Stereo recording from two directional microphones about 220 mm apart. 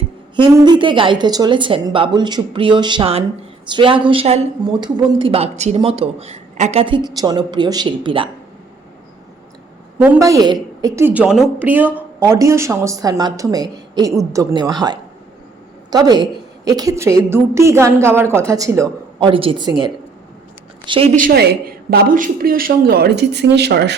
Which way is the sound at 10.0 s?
10° right (ahead or behind).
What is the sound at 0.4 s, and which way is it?
A woman's voice, 20° right (ahead or behind).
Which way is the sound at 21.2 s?
40° right (ahead or behind).